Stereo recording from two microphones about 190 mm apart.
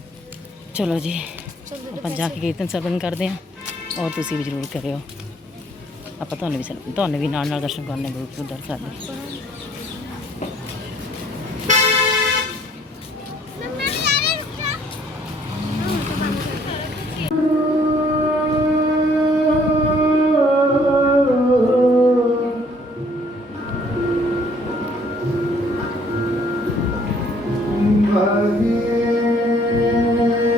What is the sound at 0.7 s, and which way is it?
Speech, 5° right (ahead or behind).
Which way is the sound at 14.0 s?
60° right (ahead or behind).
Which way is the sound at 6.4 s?
5° right (ahead or behind).